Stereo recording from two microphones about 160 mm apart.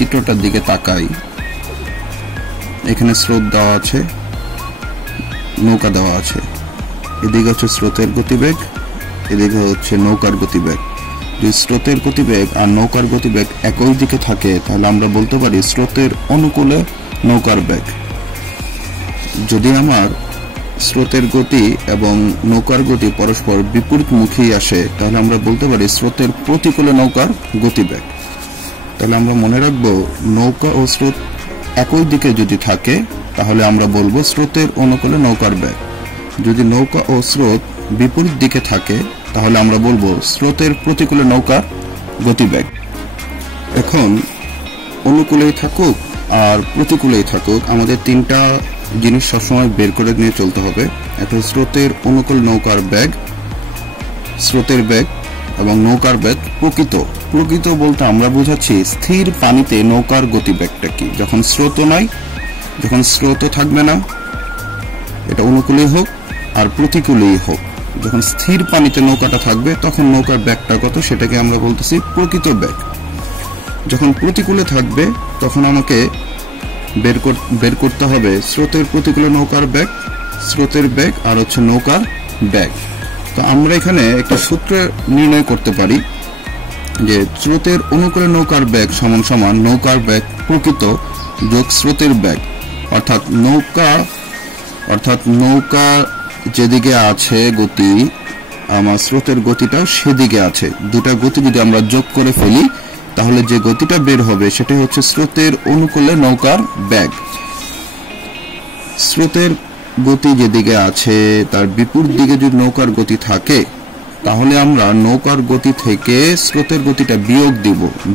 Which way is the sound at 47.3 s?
75° right (ahead or behind).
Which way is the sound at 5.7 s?
70° right (ahead or behind).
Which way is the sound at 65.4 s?
70° right (ahead or behind).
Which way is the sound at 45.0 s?
70° right (ahead or behind).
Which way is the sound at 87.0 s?
75° right (ahead or behind).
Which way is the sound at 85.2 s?
60° right (ahead or behind).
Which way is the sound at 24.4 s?
65° right (ahead or behind).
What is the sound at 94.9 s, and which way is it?
A man's voice, 70° right (ahead or behind).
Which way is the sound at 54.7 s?
70° right (ahead or behind).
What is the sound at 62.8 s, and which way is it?
Speech, 70° right (ahead or behind).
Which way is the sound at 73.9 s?
70° right (ahead or behind).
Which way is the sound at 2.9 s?
70° right (ahead or behind).